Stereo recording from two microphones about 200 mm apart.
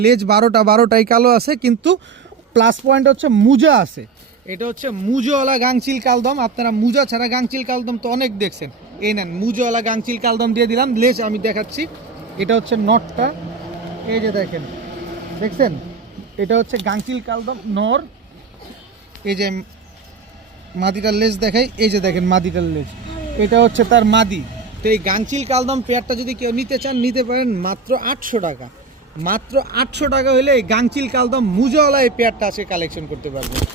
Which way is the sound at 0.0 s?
55° right (ahead or behind).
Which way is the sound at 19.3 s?
55° right (ahead or behind).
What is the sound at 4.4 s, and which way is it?
Speech, 40° right (ahead or behind).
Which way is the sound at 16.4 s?
65° right (ahead or behind).